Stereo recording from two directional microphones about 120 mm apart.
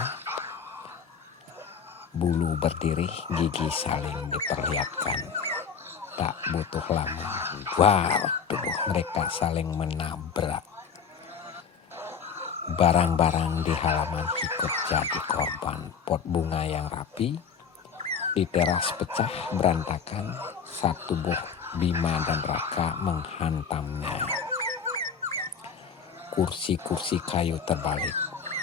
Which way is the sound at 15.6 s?
45° left (ahead or behind).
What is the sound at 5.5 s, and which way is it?
Dog, 20° right (ahead or behind).